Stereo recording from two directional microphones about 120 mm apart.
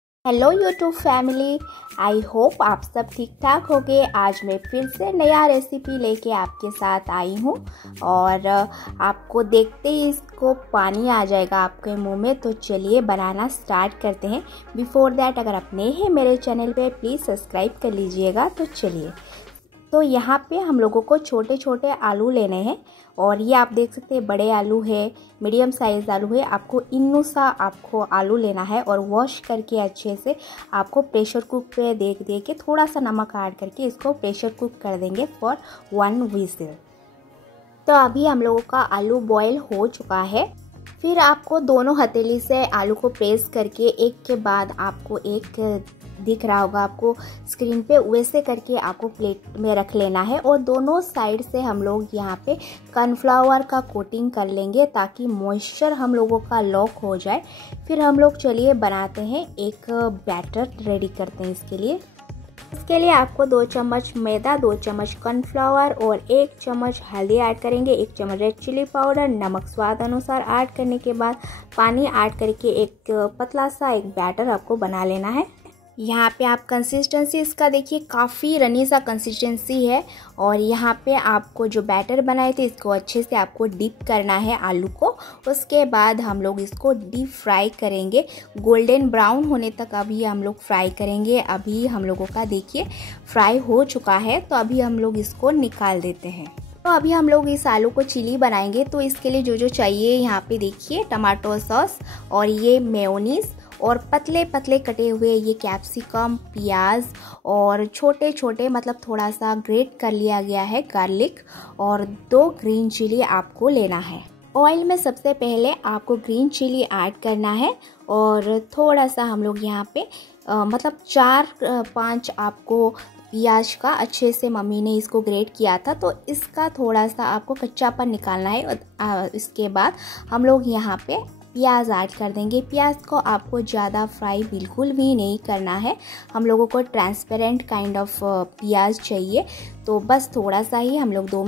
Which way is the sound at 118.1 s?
35° left (ahead or behind).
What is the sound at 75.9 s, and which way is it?
Speech, 40° left (ahead or behind).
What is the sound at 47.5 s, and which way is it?
A woman's voice, 30° left (ahead or behind).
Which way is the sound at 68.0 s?
25° left (ahead or behind).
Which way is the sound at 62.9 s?
25° left (ahead or behind).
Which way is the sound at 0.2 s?
35° left (ahead or behind).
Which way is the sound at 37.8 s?
35° left (ahead or behind).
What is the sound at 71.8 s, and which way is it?
A woman's voice, 25° left (ahead or behind).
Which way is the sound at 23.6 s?
40° left (ahead or behind).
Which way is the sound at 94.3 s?
30° left (ahead or behind).